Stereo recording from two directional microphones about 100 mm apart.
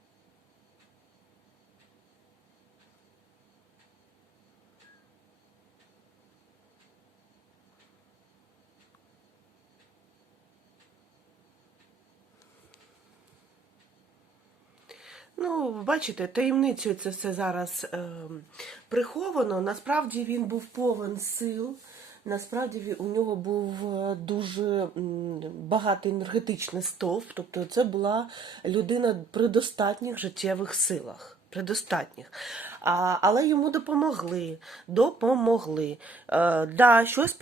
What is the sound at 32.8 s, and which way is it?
Speech, 30° right (ahead or behind).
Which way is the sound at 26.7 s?
5° right (ahead or behind).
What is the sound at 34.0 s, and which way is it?
Speech, 5° right (ahead or behind).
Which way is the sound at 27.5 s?
45° right (ahead or behind).